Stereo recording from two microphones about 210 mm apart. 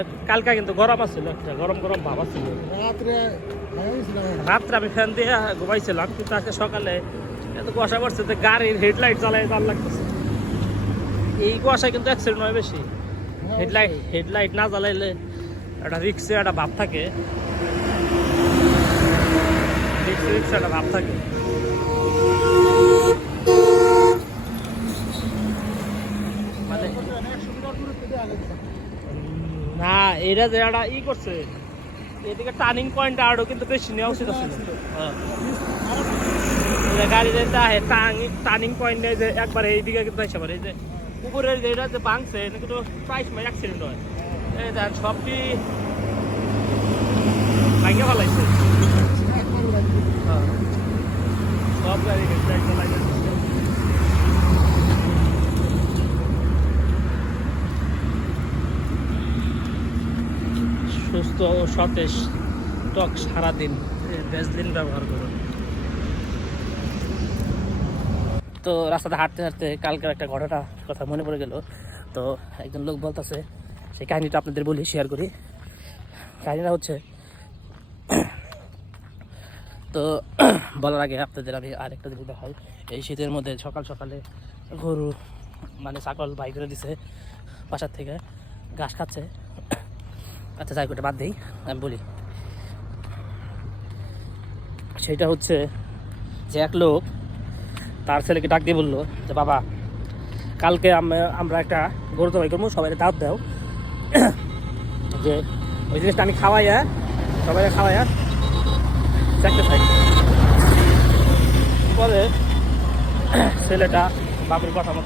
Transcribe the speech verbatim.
কালকা কিন্তু গরম আছিল, একটা গরম গরম ভাব আছিল। রাত্রে রাত্রে আমি ফ্যান দিয়ে ঘুমাইছিলাম, কিন্তু আজকে সকালে এত কুয়াশা পড়ছে যে গাড়ির হেডলাইট জ্বালাই দাম লাগতেছে। এই কুয়াশায় কিন্তু অ্যাক্সিডেন্ট হয় বেশি। হেডলাইট হেডলাইট না জ্বালাইলে একটা রিক্সে একটা ভাব থাকে, রিক্সে রিক্সে একটা ভাব থাকে। মানে না এটা যে একটা ই করছে, এদিকে টার্নিং পয়েন্ট আরও কিন্তু বেশি নেওয়া উচিত ছিল। গাড়ি যেতে টার্নিং পয়েন্ট নেই যে একবার এইদিকে কিন্তু আসে পারে। এই যে উপরের যেটা যে ভাঙছে এটা কিন্তু প্রায় সময় অ্যাক্সিডেন্ট হয়। এই দেখ সবটি ভাঙে ফেলাইছে, সব গাড়ি সুস্থ ও সতেজ ত্বক সারাদিন ভ্যাসলিন ব্যবহার করুন। তো রাস্তাতে হাঁটতে হাঁটতে কালকের একটা ঘটনা কথা মনে পড়ে গেল। তো একজন লোক বলতেছে, সেই কাহিনিটা আপনাদের বলি, শেয়ার করি। কাহিনিটা হচ্ছে, তো বলার আগে আপনাদের আমি আরেকটা জিনিস দেখাই। এই শীতের মধ্যে সকাল সকালে গরু মানে ছাগল বাই করে দিছে বাসার থেকে, ঘাস খাচ্ছে। আচ্ছা যাই করে বাদ দিই, আমি বলি। সেটা হচ্ছে যে এক লোক তার ছেলেকে ডাক দিয়ে বললো যে, বাবা কালকে আমরা একটা গরু জবাই করবো, সবাই দাওয়াত দাও, যে ওই জিনিসটা আমি খাওয়াইয়া সবাই খাওয়াইয়া চারটে খাই। পরে ছেলেটা বাবুর কথা মতো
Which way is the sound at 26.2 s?
10° left (ahead or behind).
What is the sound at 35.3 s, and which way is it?
Speech, 25° right (ahead or behind).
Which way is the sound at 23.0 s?
25° right (ahead or behind).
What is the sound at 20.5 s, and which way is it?
Speech, 10° left (ahead or behind).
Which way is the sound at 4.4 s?
10° left (ahead or behind).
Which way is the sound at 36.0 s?
Centre (ahead or behind).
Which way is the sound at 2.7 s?
45° left (ahead or behind).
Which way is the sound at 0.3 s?
15° left (ahead or behind).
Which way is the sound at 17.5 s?
35° right (ahead or behind).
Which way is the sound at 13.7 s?
20° left (ahead or behind).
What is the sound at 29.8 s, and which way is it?
Speech, 15° left (ahead or behind).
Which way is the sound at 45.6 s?
35° right (ahead or behind).